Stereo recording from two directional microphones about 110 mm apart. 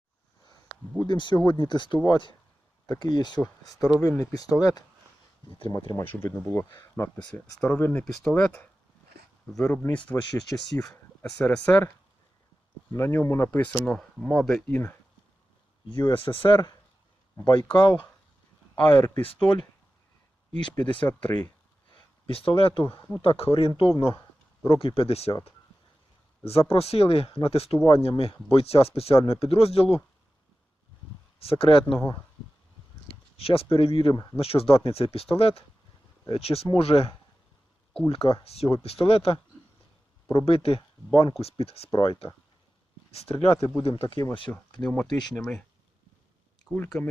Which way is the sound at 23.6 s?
55° left (ahead or behind).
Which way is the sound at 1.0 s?
45° left (ahead or behind).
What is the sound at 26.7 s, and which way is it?
Speech, 65° left (ahead or behind).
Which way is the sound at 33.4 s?
60° left (ahead or behind).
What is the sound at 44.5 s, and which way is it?
Speech, 10° left (ahead or behind).